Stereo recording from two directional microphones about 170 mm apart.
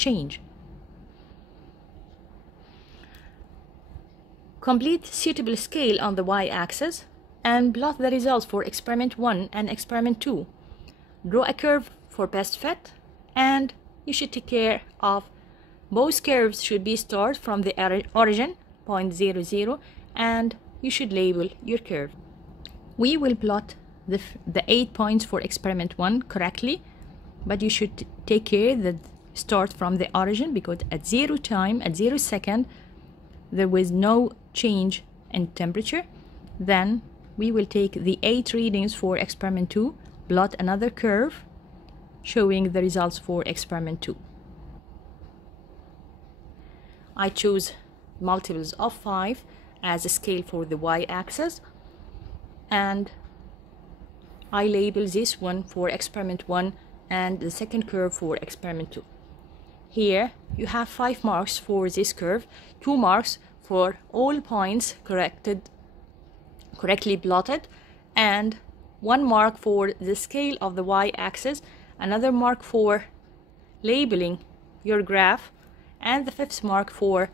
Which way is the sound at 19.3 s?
5° left (ahead or behind).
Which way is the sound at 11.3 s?
10° left (ahead or behind).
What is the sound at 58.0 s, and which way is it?
Speech, 10° left (ahead or behind).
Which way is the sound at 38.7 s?
10° left (ahead or behind).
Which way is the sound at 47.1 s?
20° left (ahead or behind).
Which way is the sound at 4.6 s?
5° left (ahead or behind).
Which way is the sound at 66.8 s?
5° left (ahead or behind).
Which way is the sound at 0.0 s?
10° left (ahead or behind).